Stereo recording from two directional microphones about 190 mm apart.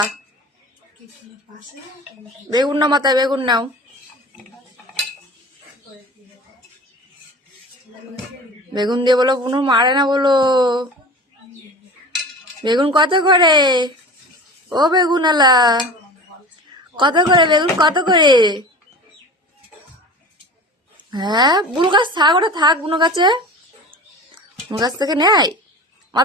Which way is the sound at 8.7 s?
25° right (ahead or behind).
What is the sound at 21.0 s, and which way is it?
Speech, 20° right (ahead or behind).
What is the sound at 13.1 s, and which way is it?
Speech, 25° right (ahead or behind).